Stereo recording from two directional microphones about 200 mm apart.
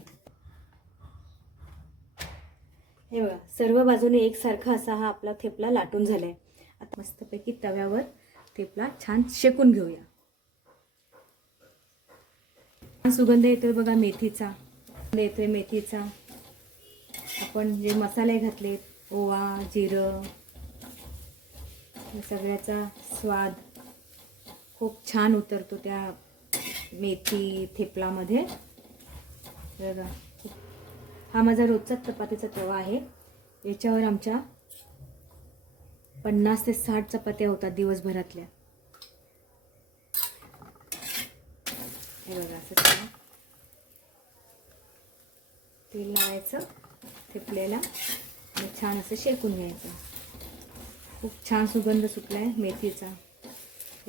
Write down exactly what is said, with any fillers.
हे बघा, सर्व बाजूने एकसारखा असा हा आपला थेपला लाटून झालाय. आता मस्तपैकी तव्यावर थेपला छान शेकून घेऊया. सुगंध येतोय बघा मेथीचा, येतोय मेथीचा. आपण जे मसाले घातलेत, ओवा, जिरं, सगळ्याचा स्वाद खूप छान उतरतो त्या मेथी थेपलामध्ये. बघा, हा माझा रोजचा चपातीचा तवा आहे. याच्यावर आमच्या पन्नास ते साठ चपात्या होतात दिवसभरातल्या. हे बघा, असं तेल लावायचं थेपल्याला आणि छान असं शेकून घ्यायचं. खूप छान सुगंध सुटलाय मेथीचा.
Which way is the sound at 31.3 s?
55° right (ahead or behind).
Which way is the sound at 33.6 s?
50° right (ahead or behind).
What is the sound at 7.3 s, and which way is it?
Speech, 55° right (ahead or behind).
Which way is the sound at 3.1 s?
35° right (ahead or behind).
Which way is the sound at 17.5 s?
55° right (ahead or behind).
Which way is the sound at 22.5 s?
60° right (ahead or behind).